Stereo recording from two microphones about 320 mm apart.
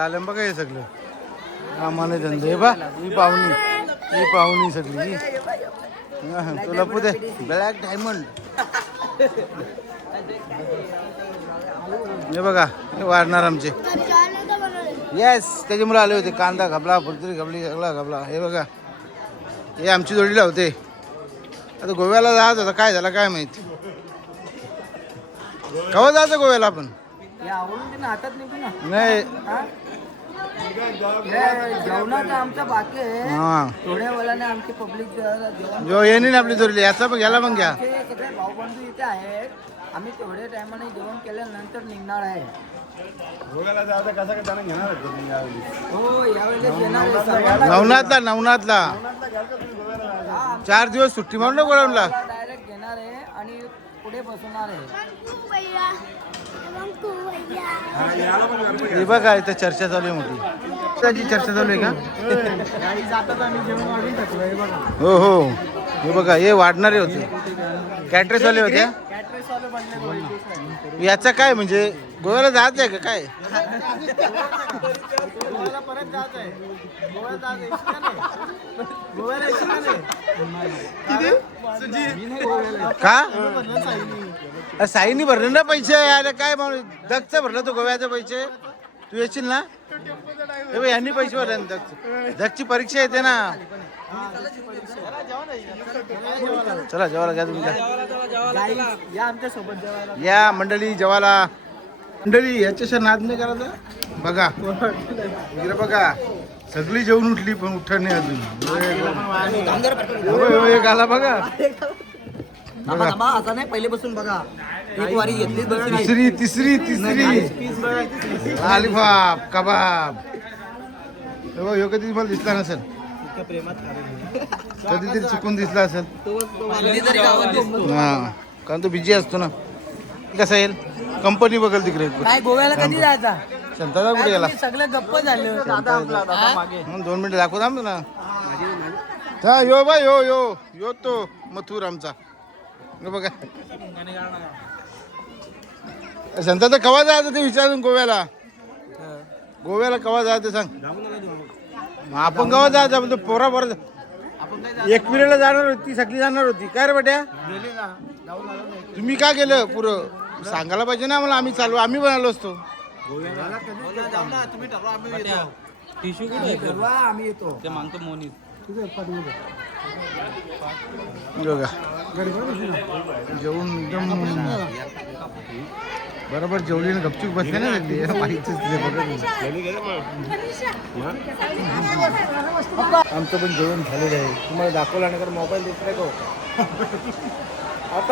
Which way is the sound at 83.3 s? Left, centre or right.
Centre.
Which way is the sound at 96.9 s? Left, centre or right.
Centre.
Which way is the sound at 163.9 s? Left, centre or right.
Left.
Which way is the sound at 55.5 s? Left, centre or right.
Left.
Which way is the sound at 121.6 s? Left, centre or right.
Centre.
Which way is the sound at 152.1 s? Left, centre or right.
Centre.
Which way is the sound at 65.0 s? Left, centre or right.
Centre.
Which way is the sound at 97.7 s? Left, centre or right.
Right.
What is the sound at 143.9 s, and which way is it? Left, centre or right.
Speech, left.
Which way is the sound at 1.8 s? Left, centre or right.
Centre.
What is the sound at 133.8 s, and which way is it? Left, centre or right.
A man's voice, centre.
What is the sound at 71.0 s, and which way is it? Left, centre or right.
A man's voice, centre.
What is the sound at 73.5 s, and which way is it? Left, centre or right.
Speech, left.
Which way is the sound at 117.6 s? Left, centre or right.
Centre.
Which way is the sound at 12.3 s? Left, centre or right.
Centre.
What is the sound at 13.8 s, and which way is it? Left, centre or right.
Children playing, left.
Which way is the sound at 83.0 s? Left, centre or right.
Centre.